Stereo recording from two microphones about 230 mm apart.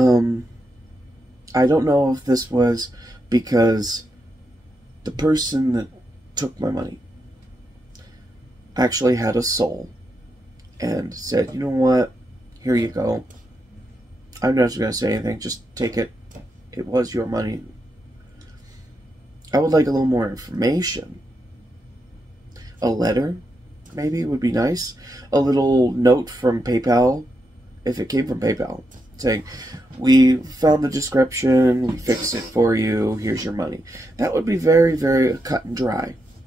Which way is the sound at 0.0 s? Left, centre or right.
Centre.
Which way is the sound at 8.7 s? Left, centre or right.
Centre.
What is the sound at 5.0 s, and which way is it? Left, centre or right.
Speech, centre.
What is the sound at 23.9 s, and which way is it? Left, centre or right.
Speech, centre.